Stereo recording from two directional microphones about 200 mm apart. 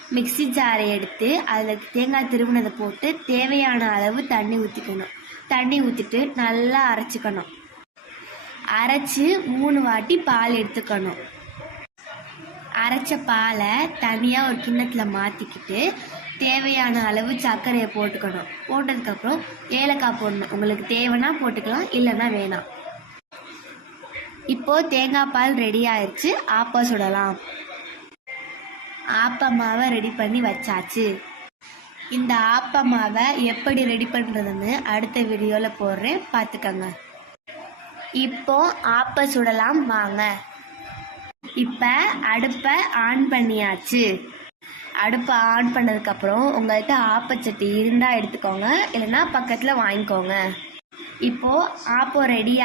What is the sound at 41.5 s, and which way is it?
A woman's voice, 50° right (ahead or behind).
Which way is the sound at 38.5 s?
55° right (ahead or behind).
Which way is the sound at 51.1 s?
40° right (ahead or behind).